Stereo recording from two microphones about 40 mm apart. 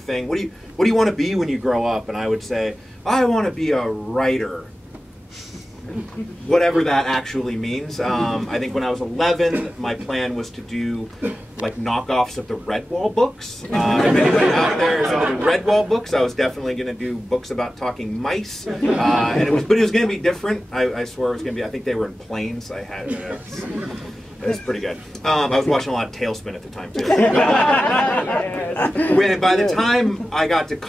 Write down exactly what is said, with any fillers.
thing. What do you What do you want to be when you grow up? And I would say, I want to be a writer. Whatever that actually means. Um, I think when I was eleven, my plan was to do like knockoffs of the Redwall books. Uh, if anybody out there is into the Redwall books, I was definitely going to do books about talking mice. Uh, and it was, but it was going to be different. I, I swear it was going to be. I think they were in planes. I had. Uh, It was pretty good. Um, I was watching a lot of Tailspin at the time too. When by the time I got to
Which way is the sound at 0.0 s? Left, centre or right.
Centre.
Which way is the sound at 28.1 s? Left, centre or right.
Left.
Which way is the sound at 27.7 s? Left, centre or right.
Left.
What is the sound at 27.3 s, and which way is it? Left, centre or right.
Speech, centre.